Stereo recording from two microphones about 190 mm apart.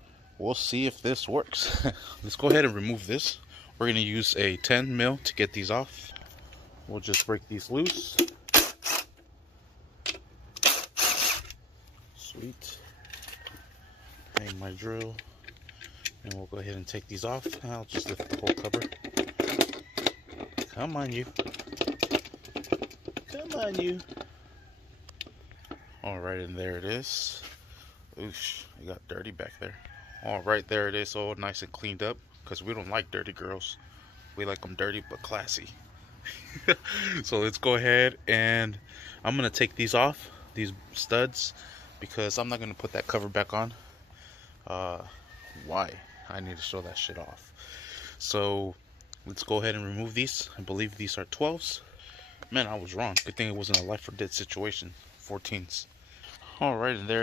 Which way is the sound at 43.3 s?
15° right (ahead or behind).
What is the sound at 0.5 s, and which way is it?
Speech, 35° right (ahead or behind).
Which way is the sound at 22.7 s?
20° right (ahead or behind).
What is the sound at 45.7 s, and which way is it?
Speech, 20° right (ahead or behind).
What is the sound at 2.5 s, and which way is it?
Speech, 5° right (ahead or behind).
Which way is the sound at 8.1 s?
15° left (ahead or behind).